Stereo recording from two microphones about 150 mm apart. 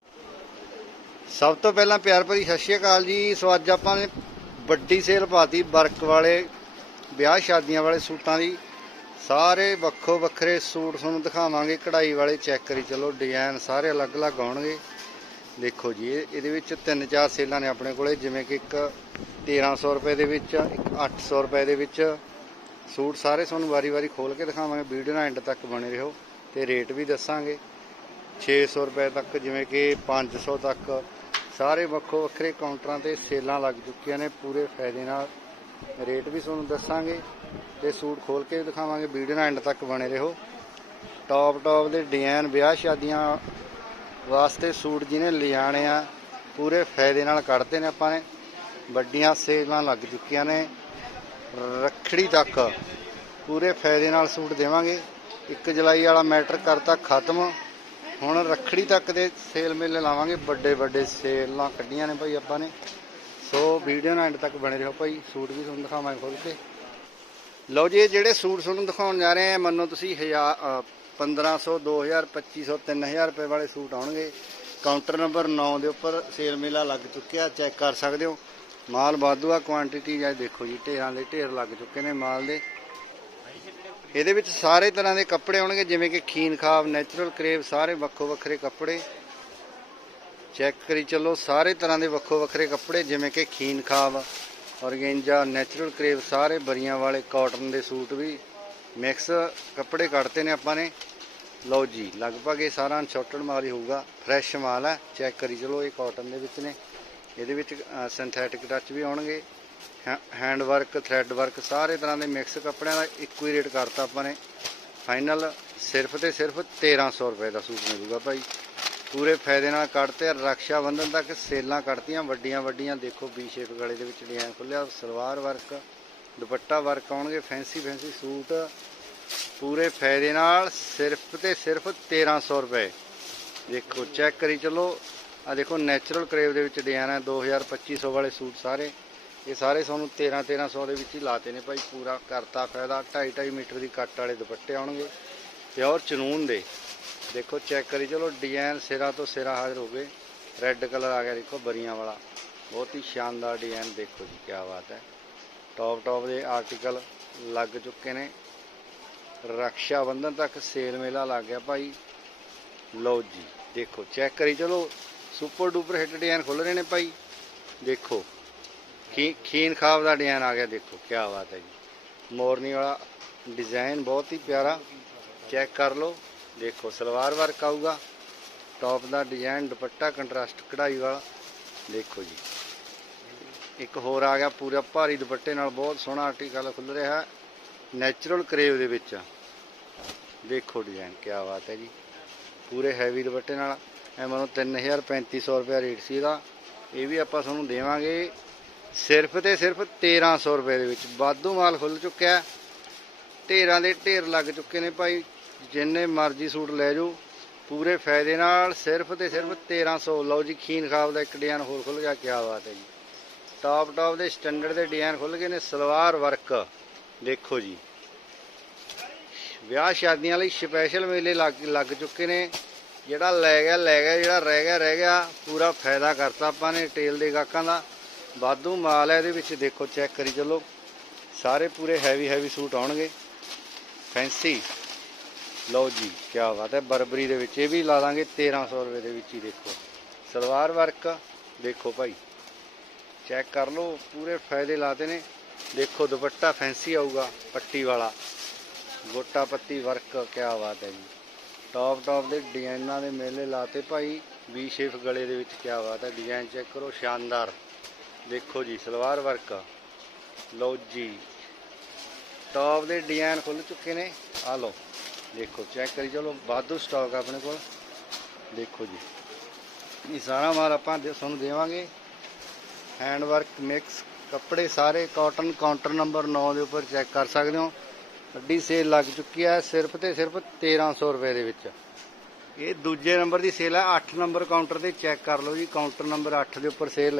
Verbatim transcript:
ਸਭ ਤੋਂ ਪਹਿਲਾਂ ਪਿਆਰ ਭਰੀ ਸਤਿ ਸ਼੍ਰੀ ਅਕਾਲ ਜੀ। ਸੋ ਅੱਜ ਆਪਾਂ ਨੇ ਵੱਡੀ ਸੇਲ ਪਾਤੀ ਵਰਕ ਵਾਲੇ ਵਿਆਹ ਸ਼ਾਦੀਆਂ ਵਾਲੇ ਸੂਟਾਂ ਦੀ। ਸਾਰੇ ਵੱਖੋ ਵੱਖਰੇ ਸੂਟ ਤੁਹਾਨੂੰ ਦਿਖਾਵਾਂਗੇ, ਕਢਾਈ ਵਾਲੇ। ਚੈੱਕ ਕਰੀ ਚਲੋ, ਡਿਜ਼ਾਈਨ ਸਾਰੇ ਅਲੱਗ ਅਲੱਗ ਆਉਣਗੇ। ਦੇਖੋ ਜੀ, ਇਹਦੇ ਵਿੱਚ ਤਿੰਨ ਚਾਰ ਸੇਲਾਂ ਨੇ ਆਪਣੇ ਕੋਲੇ, ਜਿਵੇਂ ਕਿ ਇੱਕ ਤੇਰਾਂ ਸੌ ਰੁਪਏ ਦੇ ਵਿੱਚ, ਇੱਕ ਅੱਠ ਸੌ ਰੁਪਏ ਦੇ ਵਿੱਚ ਸੂਟ। ਸਾਰੇ ਤੁਹਾਨੂੰ ਵਾਰੀ ਵਾਰੀ ਖੋਲ ਕੇ ਦਿਖਾਵਾਂਗੇ। ਵੀਡੀਓ ਨਾਲ ਐਂਡ ਤੱਕ ਬਣੇ ਰਹੋ ਤੇ ਰੇਟ ਵੀ ਦੱਸਾਂਗੇ। ਛੇ ਸੌ ਰੁਪਏ ਤੱਕ, ਜਿਵੇਂ ਕਿ ਪੰਜ ਸੌ ਤੱਕ ਸਾਰੇ ਵੱਖੋ ਵੱਖਰੇ ਕਾਊਂਟਰਾਂ ਤੇ ਸੇਲਾਂ ਲੱਗ ਚੁੱਕੀਆਂ ਨੇ ਪੂਰੇ ਫਾਇਦੇ ਨਾਲ। ਰੇਟ ਵੀ ਤੁਹਾਨੂੰ ਦੱਸਾਂਗੇ ਤੇ ਸੂਟ ਖੋਲ ਕੇ ਵੀ ਦਿਖਾਵਾਂਗੇ। ਵੀਡੀਓ ਨਾਲ ਐਂਡ ਤੱਕ ਬਣੇ ਰਹੋ। ਟੌਪ ਟੌਪ ਦੇ ਡਿਜ਼ਾਈਨ ਵਿਆਹ ਸ਼ਾਦੀਆਂ ਵਾਸਤੇ ਸੂਟ ਜਿਹਨੇ ਲਿਜਾਣੇ ਆ ਪੂਰੇ ਫਾਇਦੇ ਨਾਲ ਕੱਢਦੇ ਨੇ ਆਪਾਂ ਨੇ। ਵੱਡੀਆਂ ਸੇਲਾਂ ਲੱਗ ਚੁੱਕੀਆਂ ਨੇ, ਰੱਖੜੀ ਤੱਕ ਪੂਰੇ ਫਾਇਦੇ ਨਾਲ ਸੂਟ ਦੇਵਾਂਗੇ। ਇੱਕ ਜੁਲਾਈ ਵਾਲਾ ਮੈਟਰ ਕਰਤਾ ਖਤਮ। ਹੁਣ ਰੱਖੜੀ ਤੱਕ ਦੇ ਸੇਲ ਮੇਲੇ ਲਾਵਾਂਗੇ। ਵੱਡੇ ਵੱਡੇ ਸੇਲਾਂ ਕੱਢੀਆਂ ਨੇ ਭਾਈ ਆਪਾਂ ਨੇ। ਸੋ ਵੀਡੀਓ ਨਾਲ ਐਂਡ ਤੱਕ ਬਣੇ ਰਹੋ ਭਾਈ। ਸੂਟ ਵੀ ਤੁਹਾਨੂੰ ਦਿਖਾਵਾਂਗੇ ਖੋਲ ਕੇ। ਲਓ ਜੀ, ਜਿਹੜੇ ਸੂਟ ਤੁਹਾਨੂੰ ਦਿਖਾਉਣ ਜਾ ਰਹੇ ਆ, ਮੰਨੋ ਤੁਸੀਂ ਹਜ਼ਾਰ ਪੰਦਰਾਂ ਸੌ ਦੋ ਹਜ਼ਾਰ ਪੱਚੀ ਸੌ ਤਿੰਨ ਹਜ਼ਾਰ ਰੁਪਏ ਵਾਲੇ ਸੂਟ ਆਉਣਗੇ। ਕਾਊਂਟਰ ਨੰਬਰ ਨੌ ਦੇ ਉੱਪਰ ਸੇਲ ਮੇਲਾ ਲੱਗ ਚੁੱਕਿਆ, ਚੈੱਕ ਕਰ ਸਕਦੇ ਹੋ। ਮਾਲ ਵਾਧੂ ਆ, ਕੁਆਂਟਿਟੀ ਜਾਂ ਦੇਖੋ ਜੀ, ਢੇਰਾਂ ਦੇ ਢੇਰ ਲੱਗ ਚੁੱਕੇ ਨੇ ਮਾਲ ਦੇ। ਇਹਦੇ ਵਿੱਚ ਸਾਰੇ ਤਰ੍ਹਾਂ ਦੇ ਕੱਪੜੇ ਆਉਣਗੇ, ਜਿਵੇਂ ਕਿ ਖੀਨ ਖਾਬ, ਨੈਚੁਰਲ ਕਰੇਵ, ਸਾਰੇ ਵੱਖੋ ਵੱਖਰੇ ਕੱਪੜੇ। ਚੈੱਕ ਕਰੀ ਚੱਲੋ, ਸਾਰੇ ਤਰ੍ਹਾਂ ਦੇ ਵੱਖੋ ਵੱਖਰੇ ਕੱਪੜੇ, ਜਿਵੇਂ ਕਿ ਖੀਨ ਖਾਬ, ਔਰਗੇਂਜਾ, ਨੈਚੁਰਲ ਕਰੇਵ, ਸਾਰੇ ਬਰੀਆਂ ਵਾਲੇ ਕਾਟਨ ਦੇ ਸੂਟ ਵੀ ਮਿਕਸ ਕੱਪੜੇ ਕੱਢਤੇ ਨੇ ਆਪਾਂ ਨੇ। ਲਓ ਜੀ, ਲਗਭਗ ਇਹ ਸਾਰਾ ਅਨਸ਼ੋਰਟਡ ਮਾਲ ਹੀ ਹੋਊਗਾ, ਫਰੈਸ਼ ਮਾਲ ਹੈ। ਚੈੱਕ ਕਰੀ ਚਲੋ, ਇਹ ਕਾਟਨ ਦੇ ਵਿੱਚ ਨੇ। ਇਹਦੇ ਵਿੱਚ ਸਿੰਥੈਟਿਕ ਟੱਚ ਵੀ ਆਉਣਗੇ, ਹੈਂਡ ਵਰਕ, ਥਰੈਡ ਵਰਕ, ਸਾਰੇ ਤਰ੍ਹਾਂ ਦੇ ਮਿਕਸ ਕੱਪੜਿਆਂ ਦਾ ਇੱਕੋ ਹੀ ਰੇਟ ਕਰਤਾ ਆਪਾਂ ਨੇ ਫਾਈਨਲ। ਸਿਰਫ ਤੇ ਸਿਰਫ ਤੇਰਾਂ ਸੌ ਰੁਪਏ ਦਾ ਸੂਟ ਮਿਲੂਗਾ ਭਾਈ। ਪੂਰੇ ਫਾਇਦੇ ਨਾਲ ਕੱਢਤੇ। ਰਕਸ਼ਾ ਬੰਧਨ ਤੱਕ ਸੇਲਾਂ ਕੱਢਤੀਆਂ ਵੱਡੀਆਂ ਵੱਡੀਆਂ। ਦੇਖੋ ਵੀ ਸ਼ੇਪ ਗਲੇ ਦੇ ਵਿੱਚ ਡਿਜ਼ਾਈਨ ਖੁੱਲਿਆ, ਸਲਵਾਰ ਵਰਕ, ਦੁਪੱਟਾ ਵਰਕ ਆਉਣਗੇ, ਫੈਂਸੀ ਫੈਂਸੀ ਸੂਟ ਪੂਰੇ ਫਾਇਦੇ ਨਾਲ। ਸਿਰਫ ਤੇ ਸਿਰਫ ਤੇਰਾਂ ਸੌ ਰੁਪਏ। ਦੇਖੋ ਚੈੱਕ ਕਰੀ ਚਲੋ, ਆ ਦੇਖੋ ਨੈਚੁਰਲ ਕਰੇਵ ਦੇ ਵਿੱਚ ਡਿਜ਼ਾਈਨ ਹੈ। ਦੋ ਹਜ਼ਾਰ ਪੱਚੀ ਸੌ ਵਾਲੇ ਸੂਟ ਸਾਰੇ, ਇਹ ਸਾਰੇ ਤੁਹਾਨੂੰ ਤੇਰਾਂ ਤੇਰਾਂ ਸੌ ਦੇ ਵਿੱਚ ਹੀ ਲਾਤੇ ਨੇ ਭਾਈ। ਪੂਰਾ ਕਰਤਾ ਫਾਇਦਾ। ਢਾਈ ਢਾਈ ਮੀਟਰ ਦੀ ਕੱਟ ਵਾਲੇ ਦੁਪੱਟੇ ਆਉਣਗੇ, ਪਿਓਰ ਚਨੂਨ ਦੇ। ਦੇਖੋ ਚੈੱਕ ਕਰੀ ਚਲੋ, ਡਿਜ਼ਾਈਨ ਸਿਰਾ ਤੋਂ ਸਿਰਾ ਹਾਜ਼ਰ ਹੋ ਗਏ। ਰੈੱਡ ਕਲਰ ਆ ਗਿਆ, ਦੇਖੋ ਬਰੀਆਂ ਵਾਲਾ, ਬਹੁਤ ਹੀ ਸ਼ਾਨਦਾਰ ਡਿਜ਼ਾਈਨ। ਦੇਖੋ ਜੀ, ਕਿਆ ਬਾਤ ਹੈ। ਟੌਪ ਟੌਪ ਦੇ ਆਰਟੀਕਲ ਲੱਗ ਚੁੱਕੇ ਨੇ। ਰਕਸ਼ਾ ਬੰਧਨ ਤੱਕ ਸੇਲ ਮੇਲਾ ਲੱਗ ਗਿਆ ਭਾਈ। ਲਓ ਜੀ, ਦੇਖੋ ਚੈੱਕ ਕਰੀ ਚਲੋ, ਸੁਪਰ ਡੂਪਰ ਹਿੱਟ ਡਿਜ਼ਾਈਨ ਖੁੱਲ ਰਹੇ ਨੇ ਭਾਈ। ਦੇਖੋ ਖੀ ਖੀਨ ਖਾਬ ਦਾ ਡਿਜ਼ਾਈਨ ਆ ਗਿਆ। ਦੇਖੋ ਕਿਆ ਬਾਤ ਹੈ ਜੀ, ਮੋਰਨੀ ਵਾਲਾ ਡਿਜ਼ਾਈਨ ਬਹੁਤ ਹੀ ਪਿਆਰਾ। ਚੈੱਕ ਕਰ ਲਓ। ਦੇਖੋ ਸਲਵਾਰ ਵਰਕ ਆਊਗਾ, ਟੌਪ ਦਾ ਡਿਜ਼ਾਈਨ, ਦੁਪੱਟਾ ਕੰਟਰਾਸਟ ਕਢਾਈ ਵਾਲਾ। ਦੇਖੋ ਜੀ, ਇੱਕ ਹੋਰ ਆ ਗਿਆ ਪੂਰਾ ਭਾਰੀ ਦੁਪੱਟੇ ਨਾਲ, ਬਹੁਤ ਸੋਹਣਾ ਆਰਟੀਕਲ ਖੁੱਲ ਰਿਹਾ ਨੈਚੁਰਲ ਕਰੇਵ ਦੇ ਵਿੱਚ। ਦੇਖੋ ਡਿਜ਼ਾਈਨ ਕਿਆ ਬਾਤ ਹੈ ਜੀ, ਪੂਰੇ ਹੈਵੀ ਦੁਪੱਟੇ ਨਾਲ। ਇਹ ਮੰਨੋ ਤਿੰਨ ਹਜ਼ਾਰ ਪੈਂਤੀ ਸੌ ਰੁਪਇਆ ਰੇਟ ਸੀ ਇਹਦਾ। ਇਹ ਵੀ ਆਪਾਂ ਤੁਹਾਨੂੰ ਦੇਵਾਂਗੇ ਸਿਰਫ ਤੇ ਸਿਰਫ ਤੇਰਾਂ ਸੌ ਰੁਪਏ ਦੇ ਵਿੱਚ। ਵਾਧੂ ਮਾਲ ਖੁੱਲ ਚੁੱਕਿਆ, ਢੇਰਾਂ ਦੇ ਢੇਰ ਲੱਗ ਚੁੱਕੇ ਨੇ ਭਾਈ। ਜਿੰਨੇ ਮਰਜ਼ੀ ਸੂਟ ਲੈ ਜਾਓ ਪੂਰੇ ਫਾਇਦੇ ਨਾਲ, ਸਿਰਫ ਤੇ ਸਿਰਫ ਤੇਰਾਂ ਸੌ। ਲਓ ਜੀ, ਖੀਨ ਖਾਬ ਦਾ ਇੱਕ ਡਿਜ਼ਾਈਨ ਹੋਰ ਖੁੱਲ ਗਿਆ, ਕਿਆ ਬਾਤ ਹੈ ਜੀ। ਟਾਪ ਟਾਪ ਦੇ ਸਟੈਂਡਰਡ ਦੇ ਡਿਜ਼ਾਈਨ ਖੁੱਲ ਗਏ ਨੇ। ਸਲਵਾਰ ਵਰਕ ਦੇਖੋ ਜੀ, ਵਿਆਹ ਸ਼ਾਦੀਆਂ ਲਈ ਸਪੈਸ਼ਲ ਮੇਲੇ ਲੱਗ ਲੱਗ ਚੁੱਕੇ ਨੇ। ਜਿਹੜਾ ਲੈ ਗਿਆ ਲੈ ਗਿਆ, ਜਿਹੜਾ ਰਹਿ ਗਿਆ ਰਹਿ ਗਿਆ। ਪੂਰਾ ਫਾਇਦਾ ਕਰਤਾ ਆਪਾਂ ਨੇ ਟੇਲ ਦੇ ਗਾਹਕਾਂ ਦਾ। ਵਾਧੂ ਮਾਲ ਹੈ ਇਹਦੇ ਵਿੱਚ। ਦੇਖੋ ਚੈੱਕ ਕਰੀ ਚਲੋ, ਸਾਰੇ ਪੂਰੇ ਹੈਵੀ ਹੈਵੀ ਸੂਟ ਆਉਣਗੇ, ਫੈਂਸੀ। ਲਓ ਜੀ, ਕਿਆ ਬਾਤ ਹੈ। ਬਰਬਰੀ ਦੇ ਵਿੱਚ ਇਹ ਵੀ ਲਾ ਦਾਂਗੇ ਤੇਰਾਂ ਸੌ ਰੁਪਏ ਦੇ ਵਿੱਚ ਹੀ। ਦੇਖੋ ਸਲਵਾਰ ਵਰਕ, ਦੇਖੋ ਭਾਈ ਚੈੱਕ ਕਰ ਲਓ, ਪੂਰੇ ਫਾਇਦੇ ਲਾਤੇ ਨੇ। ਦੇਖੋ ਦੁਪੱਟਾ ਫੈਂਸੀ ਆਊਗਾ, ਪੱਟੀ ਵਾਲਾ, ਗੋਟਾ ਪੱਤੀ ਵਰਕ, ਕਿਆ ਬਾਤ ਹੈ ਜੀ। ਟੌਪ ਟੌਪ ਦੇ ਡਿਜ਼ਾਈਨਾਂ ਦੇ ਮੇਲੇ ਲਾਤੇ ਭਾਈ। ਵੀ ਸ਼ੇਪ ਗਲੇ ਦੇ ਵਿੱਚ, ਕਿਆ ਬਾਤ ਹੈ। ਡਿਜ਼ਾਈਨ ਚੈੱਕ ਕਰੋ, ਸ਼ਾਨਦਾਰ। ਦੇਖੋ ਜੀ, ਸਲਵਾਰ ਵਰਕ। ਲਓ ਜੀ, ਟੌਪ ਦੇ ਡਿਜ਼ਾਈਨ ਖੁੱਲ ਚੁੱਕੇ ਨੇ। ਆ ਲਓ, ਦੇਖੋ ਚੈੱਕ ਕਰੀ ਚਲੋ, ਵਾਧੂ ਸਟਾਕ ਆਪਣੇ ਕੋਲ। ਦੇਖੋ ਜੀ, ਇਹ ਸਾਰਾ ਮਾਲ ਆਪਾਂ ਤੁਹਾਨੂੰ ਦੇਵਾਂਗੇ। हैंड वर्क मिक्स कपड़े सारे कॉटन काउंटर नंबर नौ के उपर चेक कर सकते हो। वड्डी सेल लग चुकी है सिर्फ तो सिर्फ तेरह सौ रुपए के। ये दूजे नंबर की सेल है। अठ नंबर काउंटर से चेक कर लो जी, काउंटर नंबर अठ के उपर सेल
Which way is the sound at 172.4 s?
5° right (ahead or behind).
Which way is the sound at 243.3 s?
Centre (ahead or behind).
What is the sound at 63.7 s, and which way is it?
Speech, 25° left (ahead or behind).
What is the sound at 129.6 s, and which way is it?
Speech, 5° left (ahead or behind).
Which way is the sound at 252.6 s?
10° right (ahead or behind).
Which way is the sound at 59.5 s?
Centre (ahead or behind).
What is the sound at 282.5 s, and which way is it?
A man's voice, 10° left (ahead or behind).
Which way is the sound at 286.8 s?
5° right (ahead or behind).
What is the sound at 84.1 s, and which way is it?
Speech, 5° right (ahead or behind).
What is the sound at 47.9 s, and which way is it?
Speech, 15° left (ahead or behind).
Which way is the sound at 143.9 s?
Centre (ahead or behind).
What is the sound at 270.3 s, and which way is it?
Speech, 5° left (ahead or behind).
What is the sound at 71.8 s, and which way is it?
Speech, 10° right (ahead or behind).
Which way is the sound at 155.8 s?
Centre (ahead or behind).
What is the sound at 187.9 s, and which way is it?
Speech, 15° right (ahead or behind).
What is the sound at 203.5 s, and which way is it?
Speech, 5° right (ahead or behind).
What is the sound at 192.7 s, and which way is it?
A man's voice, 5° right (ahead or behind).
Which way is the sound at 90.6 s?
Centre (ahead or behind).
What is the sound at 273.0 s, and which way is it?
A man's voice, 20° left (ahead or behind).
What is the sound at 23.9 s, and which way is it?
Speech, centre (ahead or behind).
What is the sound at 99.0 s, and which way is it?
Speech, 15° right (ahead or behind).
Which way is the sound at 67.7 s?
Centre (ahead or behind).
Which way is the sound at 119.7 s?
Centre (ahead or behind).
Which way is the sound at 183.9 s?
5° left (ahead or behind).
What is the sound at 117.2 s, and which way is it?
Speech, centre (ahead or behind).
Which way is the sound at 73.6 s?
15° right (ahead or behind).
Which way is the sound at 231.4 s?
Centre (ahead or behind).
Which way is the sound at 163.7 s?
5° right (ahead or behind).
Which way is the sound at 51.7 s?
20° left (ahead or behind).